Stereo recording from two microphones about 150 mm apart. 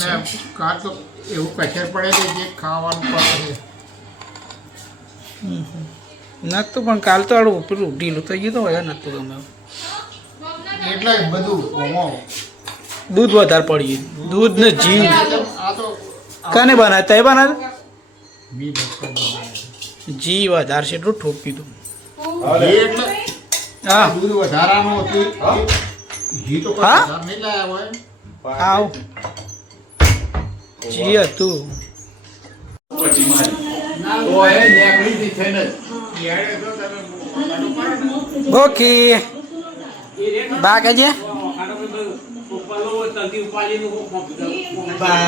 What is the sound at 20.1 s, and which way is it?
Speech, 5° left (ahead or behind).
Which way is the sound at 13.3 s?
10° left (ahead or behind).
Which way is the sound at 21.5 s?
15° left (ahead or behind).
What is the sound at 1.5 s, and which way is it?
Speech, 10° right (ahead or behind).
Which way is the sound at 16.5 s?
25° left (ahead or behind).